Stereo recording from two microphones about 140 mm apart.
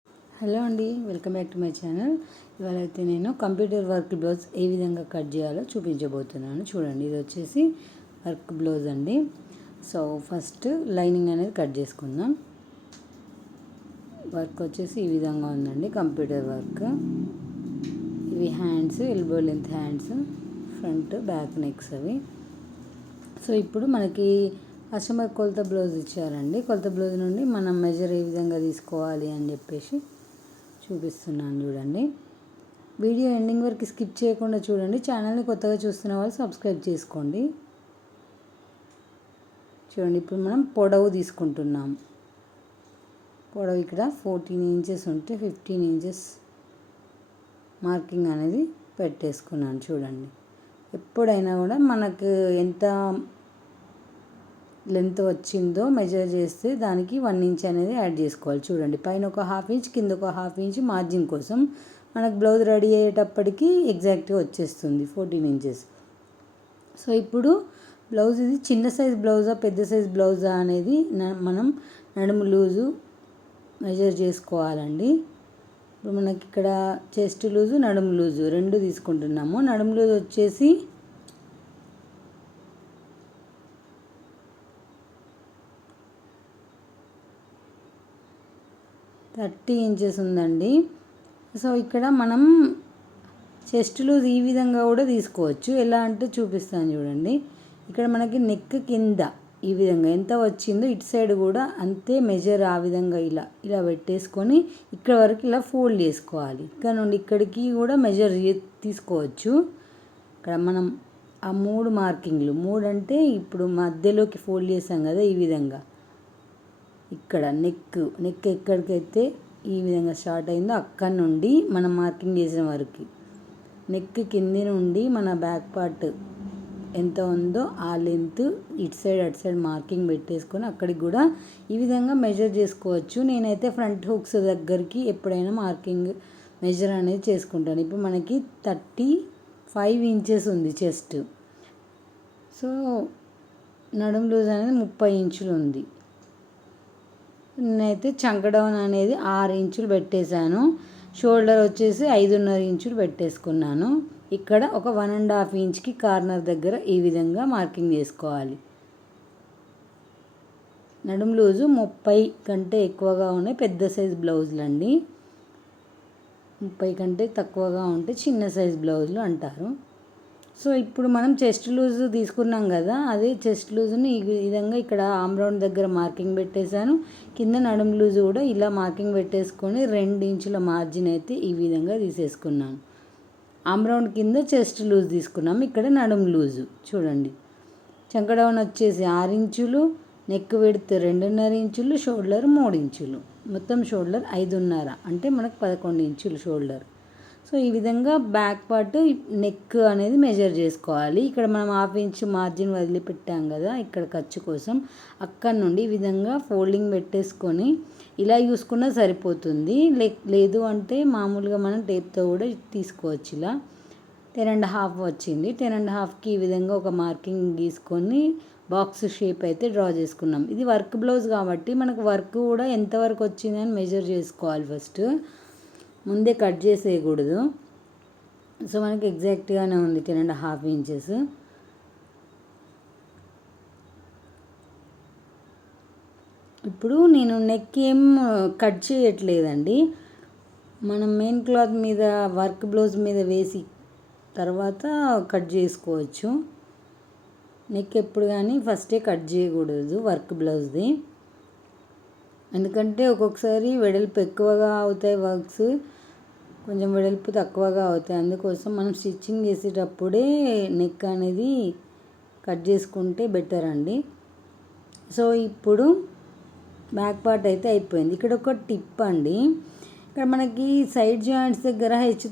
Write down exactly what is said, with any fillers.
Hello అండి, welcome back to my channel. ఇవాళ అయితే నేను కంప్యూటర్ వర్క్ బ్లౌజ్ ఏ విధంగా కట్ చేయాలో చూపించబోతున్నాను. చూడండి, ఇది వచ్చేసి వర్క్ బ్లౌజ్ అండి. సో ఫస్ట్ లైనింగ్ అనేది కట్ చేసుకుందాం. వర్క్ వచ్చేసి ఈ విధంగా ఉందండి, కంప్యూటర్ వర్క్. ఇవి hands, elbow length hands, front back next అవి. సో ఇప్పుడు మనకి కస్టమర్ కొలత బ్లౌజ్ ఇచ్చారండి. కొలత బ్లౌజ్ నుండి మనం మెజర్ ఏ విధంగా తీసుకోవాలి అని చెప్పేసి చూపిస్తున్నాను. చూడండి, వీడియో ఎండింగ్ వరకు స్కిప్ చేయకుండా చూడండి. ఛానల్ని కొత్తగా చూస్తున్న వాళ్ళు సబ్స్క్రైబ్ చేసుకోండి. చూడండి, ఇప్పుడు మనం పొడవు తీసుకుంటున్నాం. పొడవు ఇక్కడ ఫోర్టీన్ ఇంచెస్ ఉంటే ఫిఫ్టీన్ ఇంచెస్ మార్కింగ్ అనేది పెట్టేసుకున్నాను. చూడండి, ఎప్పుడైనా కూడా మనకు ఎంత లెంత్ వచ్చిందో మెజర్ చేస్తే దానికి వన్ ఇంచ్ అనేది యాడ్ చేసుకోవాలి. చూడండి, పైన ఒక హాఫ్ ఇంచ్, కింద ఒక హాఫ్ ఇంచ్ మార్జిన్ కోసం మనకు బ్లౌజ్ రెడీ అయ్యేటప్పటికి ఎగ్జాక్ట్గా వచ్చేస్తుంది ఫోర్టీన్ ఇంచెస్. సో ఇప్పుడు బ్లౌజ్ ఇది చిన్న సైజ్ బ్లౌజా పెద్ద సైజ్ బ్లౌజా అనేది మనం నడుము లూజు మెజర్ చేసుకోవాలండి. ఇప్పుడు మనకి ఇక్కడ చెస్ట్ లూజు, నడుము లూజు రెండు తీసుకుంటున్నాము. నడుము లూజు వచ్చేసి థర్టీ ఇంచెస్ ఉందండి. సో ఇక్కడ మనం చెస్ట్ లూజ్ ఈ విధంగా కూడా తీసుకోవచ్చు. ఎలా అంటే చూపిస్తాను చూడండి. ఇక్కడ మనకి నెక్ కింద ఈ విధంగా ఎంత వచ్చిందో ఇటు సైడ్ కూడా అంతే మెజర్ ఆ విధంగా ఇలా ఇలా పెట్టేసుకొని ఇక్కడ వరకు ఇలా ఫోల్డ్ చేసుకోవాలి. ఇక్కడ నుండి ఇక్కడికి కూడా మెజర్ తీసుకోవచ్చు. ఇక్కడ మనం ఆ మూడు మార్కింగ్లు, మూడు అంటే ఇప్పుడు మధ్యలోకి ఫోల్డ్ చేసాం కదా, ఈ విధంగా ఇక్కడ నెక్ నెక్ ఎక్కడికైతే ఈ విధంగా స్టార్ట్ అయిందో అక్కడ నుండి మనం మార్కింగ్ చేసిన వరకు నెక్ కింది నుండి మన బ్యాక్ పార్ట్ ఎంత ఉందో ఆ లెంత్ ఇటు సైడ్ అటు సైడ్ మార్కింగ్ పెట్టేసుకొని అక్కడికి కూడా ఈ విధంగా మెజర్ చేసుకోవచ్చు. నేనైతే ఫ్రంట్ హుక్స్ దగ్గరికి ఎప్పుడైనా మార్కింగ్ మెజర్ అనేది చేసుకుంటాను. ఇప్పుడు మనకి థర్టీ ఫైవ్ ఇంచెస్ ఉంది చెస్ట్. సో నడుము లూజ్ అనేది ముప్పై ఇంచులు ఉంది. నేనైతే చంక డౌన్ అనేది ఆరు ఇంచులు పెట్టేశాను. షోల్డర్ వచ్చేసి ఐదున్నర ఇంచులు పెట్టేసుకున్నాను. ఇక్కడ ఒక వన్ అండ్ హాఫ్ ఇంచ్కి కార్నర్ దగ్గర ఈ విధంగా మార్కింగ్ చేసుకోవాలి. నడుము లూజు ముప్పై కంటే ఎక్కువగా ఉన్నాయి పెద్ద సైజ్ బ్లౌజులు అండి. ముప్పై కంటే తక్కువగా ఉంటే చిన్న సైజ్ బ్లౌజులు అంటారు. సో ఇప్పుడు మనం చెస్ట్ లూజ్ తీసుకున్నాం కదా, అదే చెస్ట్ లూజ్ని ఈ విధంగా ఇక్కడ ఆమ్ రౌండ్ దగ్గర మార్కింగ్ పెట్టేశాను. కింద నడుము లూజ్ కూడా ఇలా మార్కింగ్ పెట్టేసుకొని రెండు ఇంచుల మార్జిన్ అయితే ఈ విధంగా తీసేసుకున్నాను. ఆమ్ రౌండ్ కింద చెస్ట్ లూజ్ తీసుకున్నాం, ఇక్కడ నడుము లూజు. చూడండి, చంక డౌన్ వచ్చేసి ఆరు ఇంచులు, నెక్ విడ్త్ రెండున్నర ఇంచులు, షోల్డర్ మూడు ఇంచులు, మొత్తం షోల్డర్ ఐదున్నర అంటే మనకు పదకొండు ఇంచులు షోల్డర్. సో ఈ విధంగా బ్యాక్ పార్ట్ నెక్ అనేది మెజర్ చేసుకోవాలి. ఇక్కడ మనం హాఫ్ ఇంచ్ మార్జిన్ వదిలిపెట్టాం కదా ఇక్కడ ఖర్చు కోసం, అక్కడ నుండి ఈ విధంగా ఫోల్డింగ్ పెట్టేసుకొని ఇలా చూసుకున్నా సరిపోతుంది. లే లేదు అంటే మామూలుగా మనం టేప్తో కూడా తీసుకోవచ్చు. ఇలా టెన్ అండ్ హాఫ్ వచ్చింది. టెన్ అండ్ హాఫ్కి ఈ విధంగా ఒక మార్కింగ్ గీసుకొని బాక్స్ షేప్ అయితే డ్రా చేసుకున్నాం. ఇది వర్క్ బ్లౌజ్ కాబట్టి మనకు వర్క్ కూడా ఎంతవరకు వచ్చిందని మెజర్ చేసుకోవాలి. ఫస్ట్ ముందే కట్ చేసేయకూడదు. సో మనకి ఎగ్జాక్ట్గానే ఉంది టెన్ అండ్ హాఫ్ ఇంచెస్. ఇప్పుడు నేను నెక్ ఏం కట్ చేయట్లేదండి. మనం మెయిన్ క్లాత్ మీద వర్క్ బ్లౌజ్ మీద వేసి తర్వాత కట్ చేసుకోవచ్చు. నెక్ ఎప్పుడు కానీ ఫస్టే కట్ చేయకూడదు వర్క్ బ్లౌజ్ది. ఎందుకంటే ఒక్కొక్కసారి వెడల్పు ఎక్కువగా అవుతాయి వర్క్స్, కొంచెం వెడల్పు తక్కువగా అవుతాయి. అందుకోసం మనం స్టిచ్చింగ్ చేసేటప్పుడే నెక్ అనేది కట్ చేసుకుంటే బెటర్ అండి. సో ఇప్పుడు బ్యాక్ పార్ట్ అయితే అయిపోయింది. ఇక్కడ ఒక టిప్ అండి, ఇక్కడ మనకి సైడ్ జాయింట్స్ దగ్గర హెచ్చు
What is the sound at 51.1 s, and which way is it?
A woman's voice, 20° left (ahead or behind).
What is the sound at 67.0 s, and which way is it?
A woman's voice, 15° left (ahead or behind).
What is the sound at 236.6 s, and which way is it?
Speech, 10° left (ahead or behind).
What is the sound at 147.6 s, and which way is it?
Speech, 5° left (ahead or behind).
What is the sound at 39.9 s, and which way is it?
A woman's voice, 20° left (ahead or behind).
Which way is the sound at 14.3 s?
15° left (ahead or behind).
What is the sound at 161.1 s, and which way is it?
Speech, 10° left (ahead or behind).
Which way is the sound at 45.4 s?
20° left (ahead or behind).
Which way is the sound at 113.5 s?
15° left (ahead or behind).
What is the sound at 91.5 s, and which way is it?
A woman's voice, 15° left (ahead or behind).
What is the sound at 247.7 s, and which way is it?
Speech, 15° left (ahead or behind).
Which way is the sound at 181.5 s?
10° left (ahead or behind).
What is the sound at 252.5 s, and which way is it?
A woman's voice, 15° left (ahead or behind).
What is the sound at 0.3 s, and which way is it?
Speech, 15° left (ahead or behind).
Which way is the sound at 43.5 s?
20° left (ahead or behind).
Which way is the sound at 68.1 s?
20° left (ahead or behind).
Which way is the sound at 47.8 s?
20° left (ahead or behind).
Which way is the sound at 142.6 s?
5° left (ahead or behind).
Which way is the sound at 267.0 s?
15° left (ahead or behind).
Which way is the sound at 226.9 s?
15° left (ahead or behind).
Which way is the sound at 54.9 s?
20° left (ahead or behind).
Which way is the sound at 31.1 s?
15° left (ahead or behind).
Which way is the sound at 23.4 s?
15° left (ahead or behind).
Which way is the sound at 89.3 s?
15° left (ahead or behind).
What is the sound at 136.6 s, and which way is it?
Speech, 15° left (ahead or behind).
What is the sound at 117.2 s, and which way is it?
A woman's voice, 15° left (ahead or behind).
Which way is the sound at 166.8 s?
10° left (ahead or behind).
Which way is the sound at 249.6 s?
15° left (ahead or behind).